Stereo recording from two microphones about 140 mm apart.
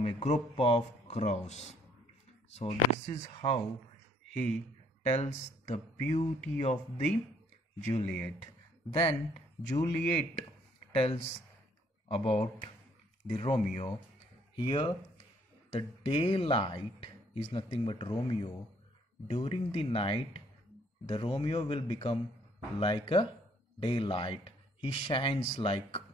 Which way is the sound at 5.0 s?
50° left (ahead or behind).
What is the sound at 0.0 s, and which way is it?
Speech, 50° left (ahead or behind).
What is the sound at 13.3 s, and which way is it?
Speech, 45° left (ahead or behind).